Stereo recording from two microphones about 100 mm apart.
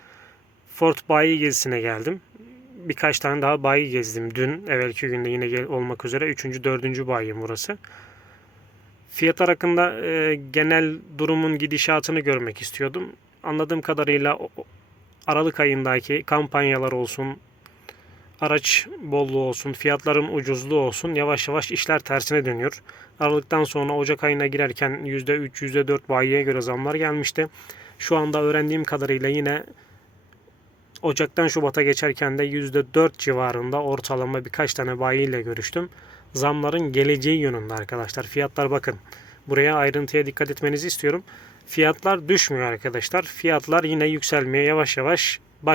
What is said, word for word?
Fort bayi gezisine geldim. Birkaç tane daha bayi gezdim. Dün, evvelki günde yine gel olmak üzere. Üçüncü, dördüncü bayim burası. Fiyatlar hakkında e, genel durumun gidişatını görmek istiyordum. Anladığım kadarıyla Aralık ayındaki kampanyalar olsun, araç bolluğu olsun, fiyatların ucuzluğu olsun, yavaş yavaş işler tersine dönüyor. Aralıktan sonra Ocak ayına girerken yüzde üç yüzde dört bayiye göre zamlar gelmişti. Şu anda öğrendiğim kadarıyla yine Ocak'tan Şubat'a geçerken de yüzde dört civarında ortalama birkaç tane bayiyle görüştüm. Zamların geleceği yönünde arkadaşlar. Fiyatlar bakın. Buraya ayrıntıya dikkat etmenizi istiyorum. Fiyatlar düşmüyor arkadaşlar. Fiyatlar yine yükselmeye yavaş yavaş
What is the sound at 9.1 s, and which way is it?
Speech, 40° left (ahead or behind).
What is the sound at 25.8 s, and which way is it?
Speech, 40° left (ahead or behind).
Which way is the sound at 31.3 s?
40° left (ahead or behind).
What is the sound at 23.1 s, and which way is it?
Speech, 50° left (ahead or behind).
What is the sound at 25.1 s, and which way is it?
Speech, 65° left (ahead or behind).